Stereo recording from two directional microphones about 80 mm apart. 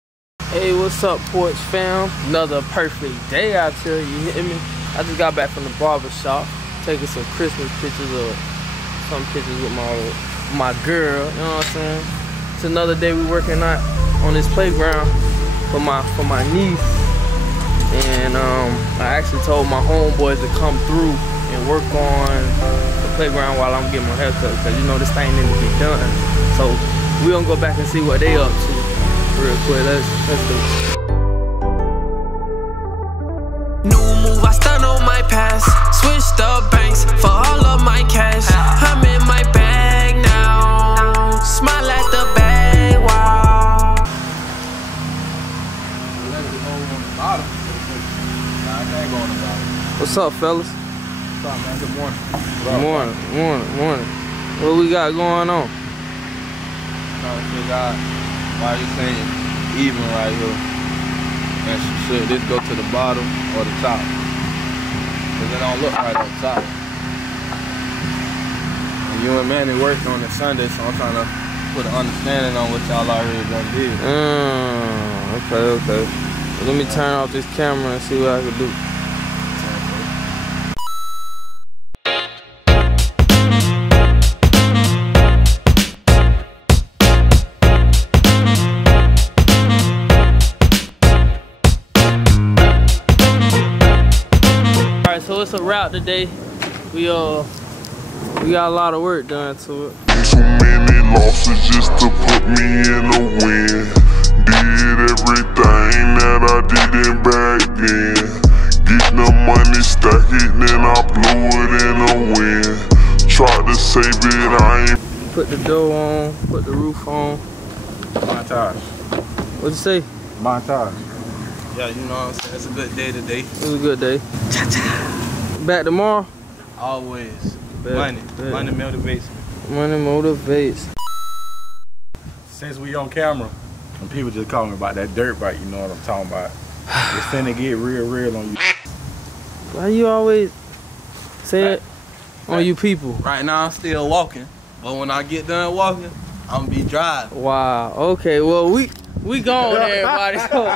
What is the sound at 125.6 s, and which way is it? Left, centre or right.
Music, centre.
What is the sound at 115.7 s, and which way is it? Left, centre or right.
Music, centre.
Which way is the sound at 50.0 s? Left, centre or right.
Centre.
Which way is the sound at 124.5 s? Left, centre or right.
Centre.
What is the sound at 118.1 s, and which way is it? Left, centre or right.
Speech, right.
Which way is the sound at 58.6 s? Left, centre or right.
Centre.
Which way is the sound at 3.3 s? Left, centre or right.
Centre.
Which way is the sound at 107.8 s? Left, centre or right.
Centre.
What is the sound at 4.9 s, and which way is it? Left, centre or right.
Speech, centre.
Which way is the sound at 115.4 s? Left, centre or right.
Centre.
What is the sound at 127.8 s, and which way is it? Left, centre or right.
Speech, centre.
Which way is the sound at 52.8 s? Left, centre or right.
Centre.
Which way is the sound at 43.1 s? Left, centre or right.
Centre.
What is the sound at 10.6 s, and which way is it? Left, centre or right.
Speech, centre.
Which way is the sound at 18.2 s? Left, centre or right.
Centre.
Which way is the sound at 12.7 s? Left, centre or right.
Centre.